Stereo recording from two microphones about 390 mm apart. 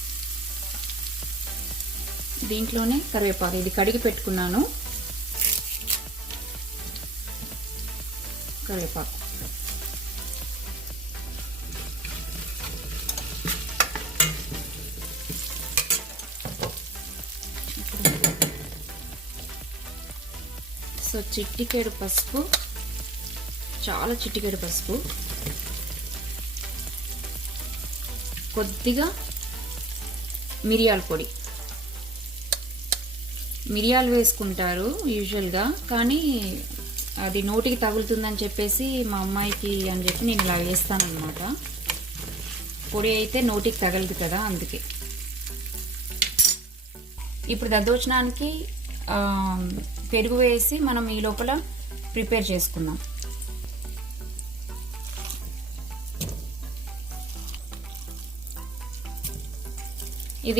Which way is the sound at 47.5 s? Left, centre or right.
Centre.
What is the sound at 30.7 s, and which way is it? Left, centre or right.
Frying, centre.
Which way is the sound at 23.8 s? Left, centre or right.
Centre.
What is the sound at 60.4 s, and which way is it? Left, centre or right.
Speech, centre.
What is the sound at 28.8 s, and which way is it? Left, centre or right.
Frying, centre.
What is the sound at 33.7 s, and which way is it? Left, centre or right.
Frying, centre.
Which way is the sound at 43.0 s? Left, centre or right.
Centre.